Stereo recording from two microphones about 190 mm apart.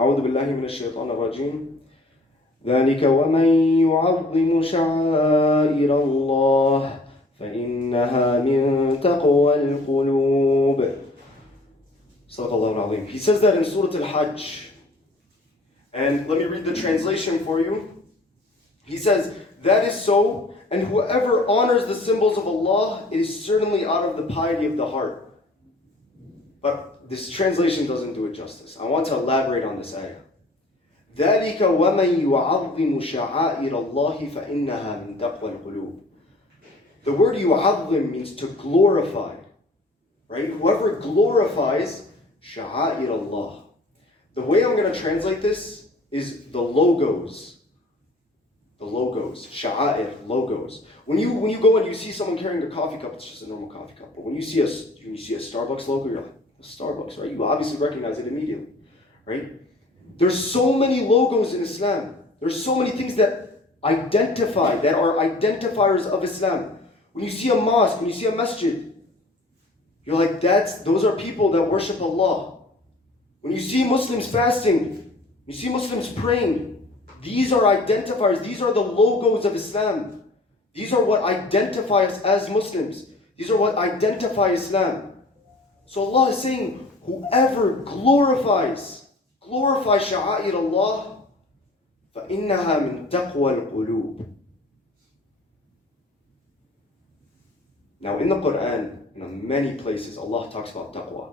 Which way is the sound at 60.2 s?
30° left (ahead or behind).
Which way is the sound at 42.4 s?
30° left (ahead or behind).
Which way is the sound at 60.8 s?
30° left (ahead or behind).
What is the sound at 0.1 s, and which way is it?
A man's voice, 30° left (ahead or behind).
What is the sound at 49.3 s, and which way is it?
A man's voice, 30° left (ahead or behind).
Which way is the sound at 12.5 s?
30° left (ahead or behind).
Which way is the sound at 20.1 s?
35° left (ahead or behind).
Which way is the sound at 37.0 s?
30° left (ahead or behind).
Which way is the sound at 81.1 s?
30° left (ahead or behind).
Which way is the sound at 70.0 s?
30° left (ahead or behind).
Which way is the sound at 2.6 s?
30° left (ahead or behind).